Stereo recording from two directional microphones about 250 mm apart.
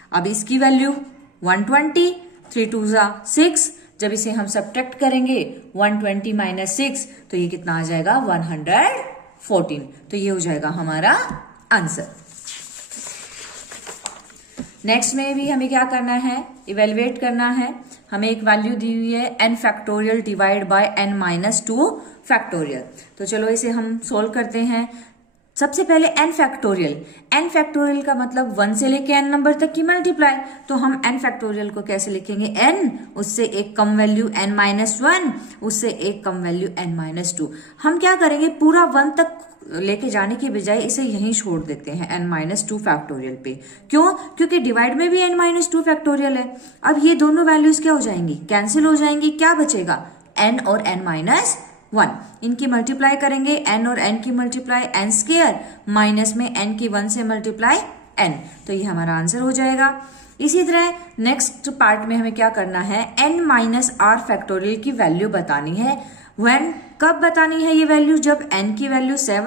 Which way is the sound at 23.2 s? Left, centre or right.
Left.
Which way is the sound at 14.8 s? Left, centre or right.
Left.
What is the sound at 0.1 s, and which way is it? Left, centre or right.
A woman's voice, left.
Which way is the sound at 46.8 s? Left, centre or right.
Left.